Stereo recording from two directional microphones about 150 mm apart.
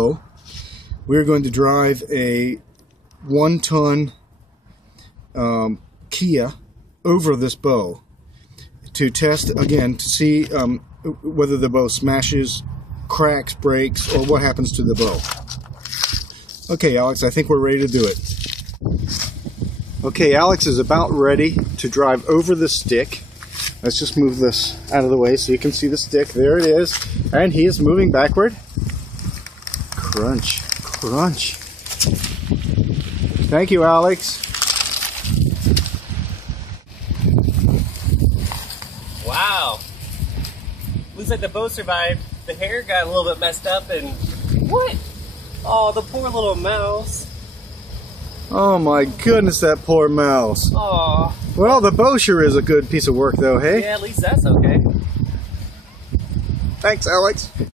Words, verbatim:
We're going to drive a one-ton um, Kia over this bow to test again to see um, whether the bow smashes, cracks, breaks, or what happens to the bow. Okay, Alex, I think we're ready to do it. Okay, Alex is about ready to drive over the stick. Let's just move this out of the way so you can see the stick. There it is. And he is moving backward. Crunch, crunch. Thank you, Alex. Wow. Looks like the bow survived. The hair got a little bit messed up and... What? Oh, the poor little mouse. Oh my goodness, that poor mouse. Aw. Well, the bow sure is a good piece of work though, hey? Yeah, at least that's okay. Thanks, Alex.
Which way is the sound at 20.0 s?
5° left (ahead or behind).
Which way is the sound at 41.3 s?
5° left (ahead or behind).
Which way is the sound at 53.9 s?
35° right (ahead or behind).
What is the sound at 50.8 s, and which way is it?
Speech, 35° right (ahead or behind).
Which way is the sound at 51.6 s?
10° right (ahead or behind).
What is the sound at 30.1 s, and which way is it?
Speech, 5° left (ahead or behind).